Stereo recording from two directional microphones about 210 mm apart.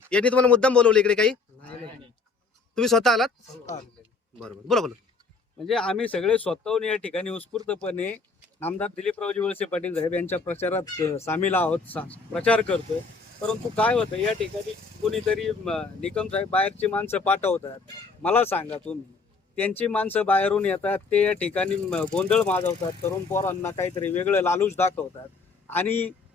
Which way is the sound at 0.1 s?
5° left (ahead or behind).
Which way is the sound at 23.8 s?
35° left (ahead or behind).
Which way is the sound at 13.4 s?
5° left (ahead or behind).